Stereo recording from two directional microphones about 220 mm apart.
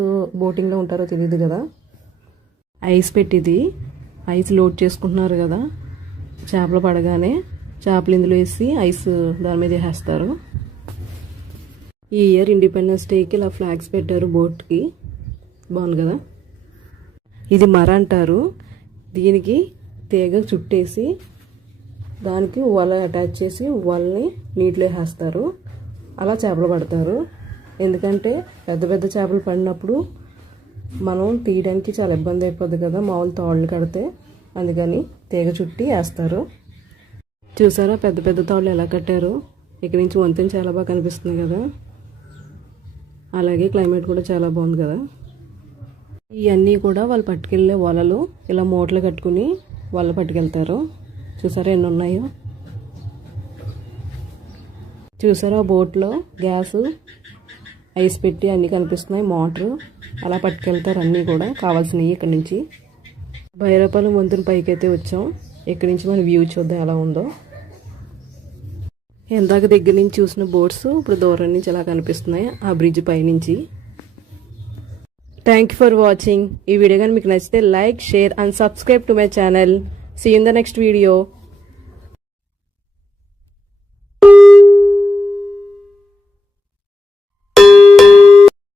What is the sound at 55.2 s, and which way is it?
Speech, 35° right (ahead or behind).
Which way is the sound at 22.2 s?
20° right (ahead or behind).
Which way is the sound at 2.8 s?
40° right (ahead or behind).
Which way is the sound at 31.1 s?
15° right (ahead or behind).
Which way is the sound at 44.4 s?
35° right (ahead or behind).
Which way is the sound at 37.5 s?
40° right (ahead or behind).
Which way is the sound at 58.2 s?
25° right (ahead or behind).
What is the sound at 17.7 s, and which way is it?
A woman's voice, 45° right (ahead or behind).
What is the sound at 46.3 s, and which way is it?
Speech, 40° right (ahead or behind).